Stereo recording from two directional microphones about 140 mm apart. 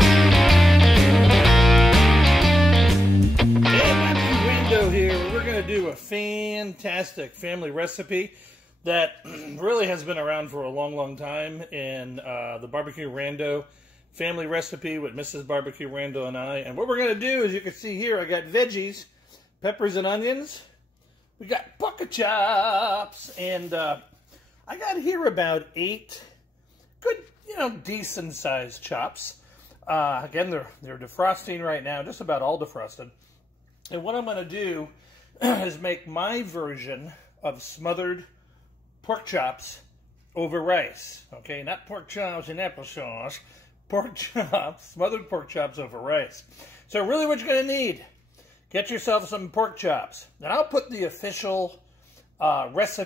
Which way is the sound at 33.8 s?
35° left (ahead or behind).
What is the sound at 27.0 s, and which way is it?
Speech, 10° left (ahead or behind).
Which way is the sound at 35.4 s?
25° left (ahead or behind).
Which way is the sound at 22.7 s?
10° right (ahead or behind).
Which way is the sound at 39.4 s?
15° left (ahead or behind).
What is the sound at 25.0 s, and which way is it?
Speech, 25° left (ahead or behind).